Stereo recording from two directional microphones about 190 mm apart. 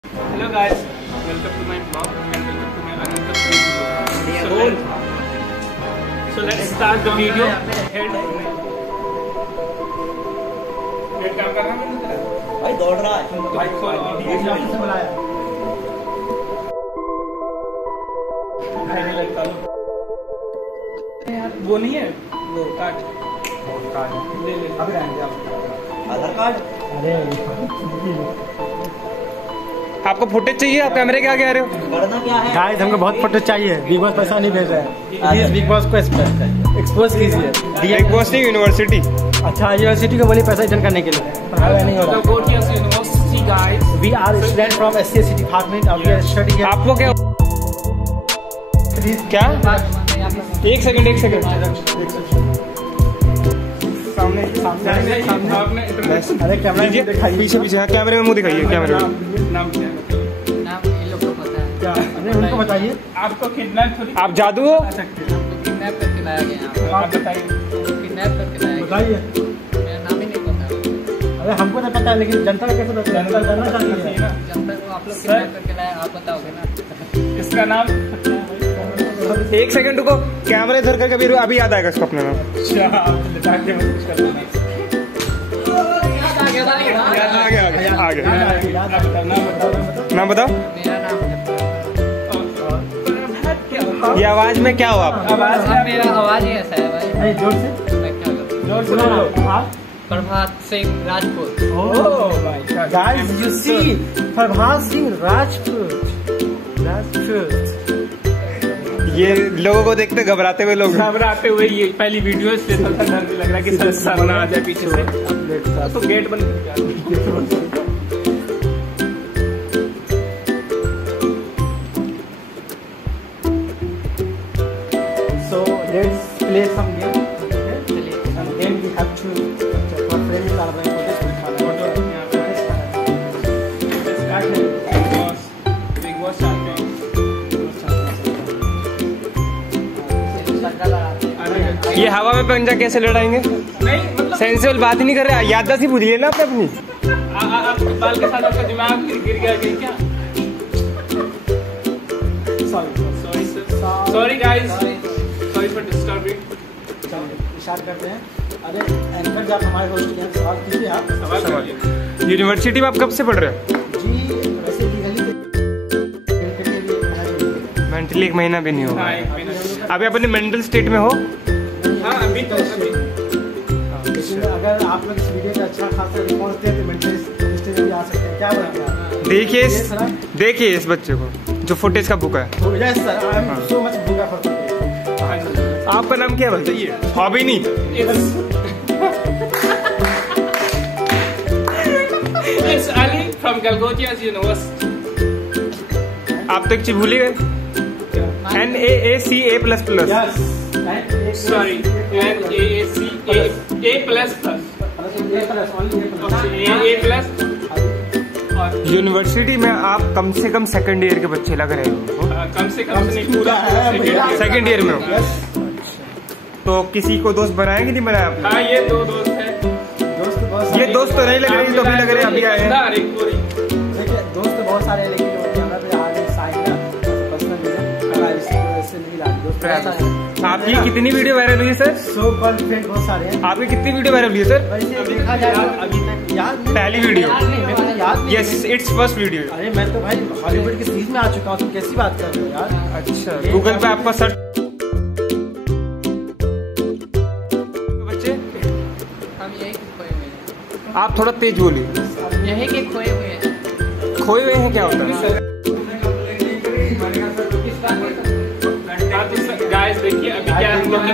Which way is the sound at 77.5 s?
Centre (ahead or behind).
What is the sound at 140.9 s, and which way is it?
Music, centre (ahead or behind).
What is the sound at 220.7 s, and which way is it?
Speech, 15° right (ahead or behind).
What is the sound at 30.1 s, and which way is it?
Music, centre (ahead or behind).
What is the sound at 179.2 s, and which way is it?
Speech, centre (ahead or behind).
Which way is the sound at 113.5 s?
15° left (ahead or behind).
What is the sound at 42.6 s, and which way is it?
Music, centre (ahead or behind).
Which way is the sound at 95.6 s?
Centre (ahead or behind).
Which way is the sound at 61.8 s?
Centre (ahead or behind).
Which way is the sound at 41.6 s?
15° left (ahead or behind).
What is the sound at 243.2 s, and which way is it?
Speech, 5° left (ahead or behind).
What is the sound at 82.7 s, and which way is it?
Speech, 55° left (ahead or behind).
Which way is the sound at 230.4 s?
10° right (ahead or behind).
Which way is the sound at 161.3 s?
Centre (ahead or behind).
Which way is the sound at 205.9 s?
Centre (ahead or behind).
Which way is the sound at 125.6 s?
Centre (ahead or behind).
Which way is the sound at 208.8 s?
30° right (ahead or behind).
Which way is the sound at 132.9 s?
Centre (ahead or behind).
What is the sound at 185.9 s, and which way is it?
Speech, 15° right (ahead or behind).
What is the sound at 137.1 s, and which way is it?
Music, centre (ahead or behind).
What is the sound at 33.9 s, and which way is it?
A man's voice, 30° right (ahead or behind).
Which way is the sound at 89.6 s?
Centre (ahead or behind).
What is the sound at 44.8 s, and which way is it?
Music, centre (ahead or behind).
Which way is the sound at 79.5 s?
15° right (ahead or behind).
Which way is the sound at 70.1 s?
Centre (ahead or behind).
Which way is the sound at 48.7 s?
Centre (ahead or behind).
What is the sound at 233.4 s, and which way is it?
Speech, 15° right (ahead or behind).